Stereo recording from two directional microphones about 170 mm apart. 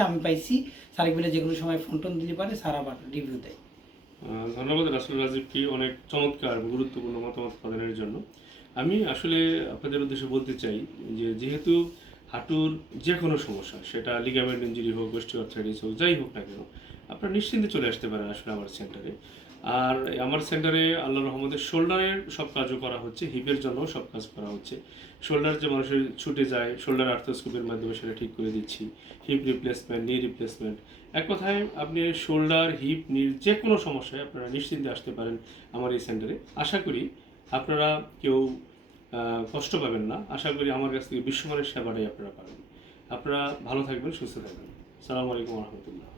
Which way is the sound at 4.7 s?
40° left (ahead or behind).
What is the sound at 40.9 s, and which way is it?
Speech, 40° left (ahead or behind).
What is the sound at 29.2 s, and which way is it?
Speech, 35° left (ahead or behind).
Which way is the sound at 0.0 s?
10° left (ahead or behind).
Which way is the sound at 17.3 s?
35° left (ahead or behind).